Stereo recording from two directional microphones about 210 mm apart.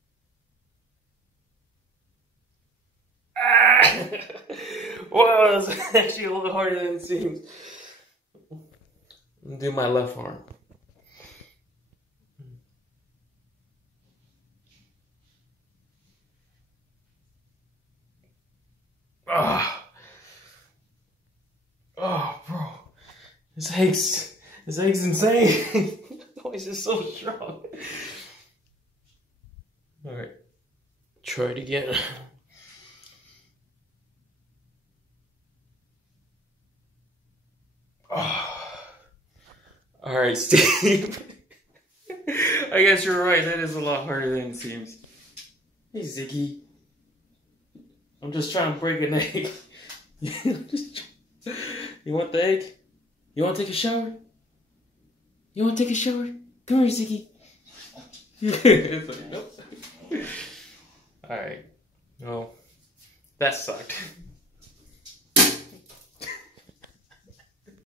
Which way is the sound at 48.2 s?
20° left (ahead or behind).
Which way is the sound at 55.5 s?
35° left (ahead or behind).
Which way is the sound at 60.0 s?
5° left (ahead or behind).